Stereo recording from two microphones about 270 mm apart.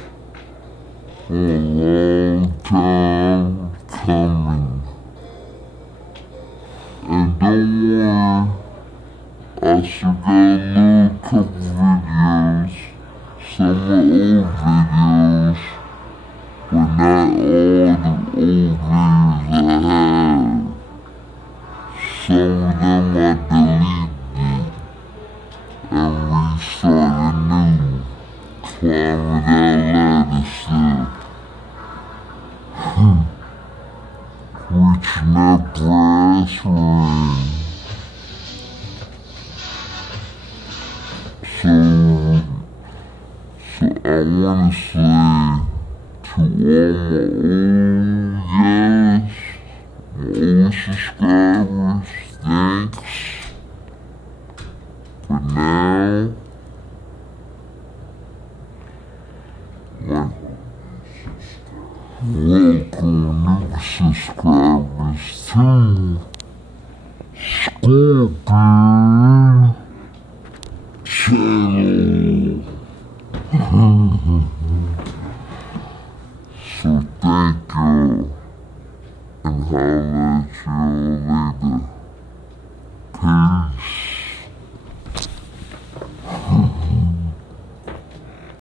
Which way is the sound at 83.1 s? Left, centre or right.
Centre.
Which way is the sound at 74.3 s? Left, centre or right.
Right.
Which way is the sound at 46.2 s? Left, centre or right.
Centre.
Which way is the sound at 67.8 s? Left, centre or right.
Centre.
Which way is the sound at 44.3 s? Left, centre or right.
Centre.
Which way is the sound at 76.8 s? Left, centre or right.
Centre.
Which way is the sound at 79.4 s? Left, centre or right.
Centre.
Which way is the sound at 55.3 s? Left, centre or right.
Centre.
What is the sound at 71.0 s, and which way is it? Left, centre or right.
Speech, left.